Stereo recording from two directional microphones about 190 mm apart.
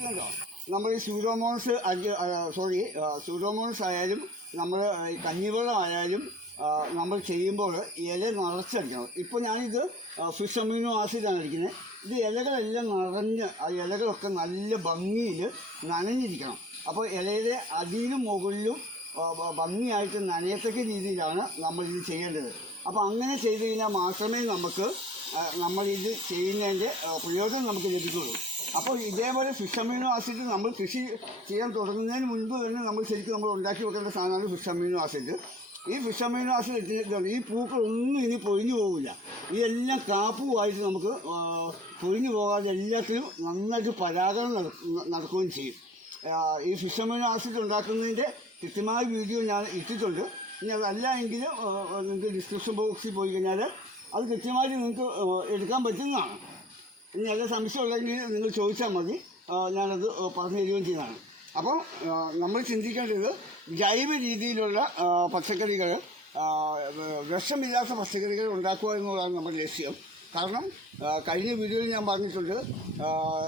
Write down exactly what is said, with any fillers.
നമ്മൾ ഈ Pseudomonas sorry Pseudomonas ആയാലും നമ്മൾ ഈ കഞ്ഞിവെള്ളം ആയാലും നമ്മൾ ചെയ്യുമ്പോൾ ഇല നിറച്ചടിക്കണം. ഇപ്പോൾ ഞാനിത് ഫിഷ് അമീനോ ആസിഡാണ് അടിക്കുന്നത്. ഇത് ഇലകളെല്ലാം നിറഞ്ഞ് ആ ഇലകളൊക്കെ നല്ല ഭംഗിയിൽ നനഞ്ഞിരിക്കണം. അപ്പോൾ ഇലയുടെ അടിയിലും മുകളിലും ഭംഗിയായിട്ട് നനയത്തക്ക രീതിയിലാണ് നമ്മളിത് ചെയ്യേണ്ടത്. അപ്പോൾ അങ്ങനെ ചെയ്ത് കഴിഞ്ഞാൽ മാത്രമേ നമുക്ക് നമ്മളിത് ചെയ്യുന്നതിൻ്റെ പ്രയോജനം നമുക്ക് ലഭിക്കുള്ളൂ. അപ്പോൾ ഇതേപോലെ ഫിഷ് അമീനോ ആസിഡ് നമ്മൾ കൃഷി ചെയ്യാൻ തുടങ്ങുന്നതിന് മുൻപ് തന്നെ നമ്മൾ ശരിക്കും നമ്മൾ ഉണ്ടാക്കി വെക്കേണ്ട സാധനമാണ് ഫിഷ് അമീനോ ആസിഡ്. ഈ ഫിഷ് അമീനോ ആസിഡ് ഇട്ടിട്ടുണ്ട് ഈ പൂക്കളൊന്നും ഇനി പൊഴിഞ്ഞു പോകില്ല. ഇതെല്ലാം കാപ്പുമായിട്ട് നമുക്ക് പൊഴിഞ്ഞു പോകാതെ എല്ലാത്തിനും നന്നായിട്ട് പരാഗണം നടക്കുകയും ചെയ്യും. ഈ ഫിഷ് അമീനോ ആസിഡ് ഉണ്ടാക്കുന്നതിൻ്റെ കൃത്യമായ വീഡിയോ ഞാൻ ഇട്ടിട്ടുണ്ട്. ഇനി അതല്ല എങ്കിൽ നിങ്ങൾക്ക് ഡിസ്ക്രിപ്ഷൻ ബോക്സിൽ പോയി കഴിഞ്ഞാൽ അത് കൃത്യമായിട്ട് നിങ്ങൾക്ക് എടുക്കാൻ പറ്റുന്നതാണ്. ഇനി നല്ല സംശയമുള്ളെങ്കിൽ നിങ്ങൾ ചോദിച്ചാൽ മതി, ഞാനത് പറഞ്ഞു തരികയും ചെയ്യുന്നതാണ്. അപ്പോൾ നമ്മൾ ചിന്തിക്കേണ്ടത് ജൈവ രീതിയിലുള്ള പച്ചക്കറികൾ, വിഷമില്ലാത്ത പച്ചക്കറികൾ ഉണ്ടാക്കുക എന്നുള്ളതാണ് നമ്മുടെ ലക്ഷ്യം. കാരണം കഴിഞ്ഞ വീഡിയോയിൽ ഞാൻ പറഞ്ഞിട്ടുണ്ട്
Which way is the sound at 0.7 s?
45° right (ahead or behind).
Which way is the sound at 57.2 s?
45° right (ahead or behind).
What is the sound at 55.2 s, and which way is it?
A man's voice, 45° right (ahead or behind).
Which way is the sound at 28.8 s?
45° right (ahead or behind).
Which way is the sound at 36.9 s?
45° right (ahead or behind).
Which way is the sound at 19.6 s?
40° right (ahead or behind).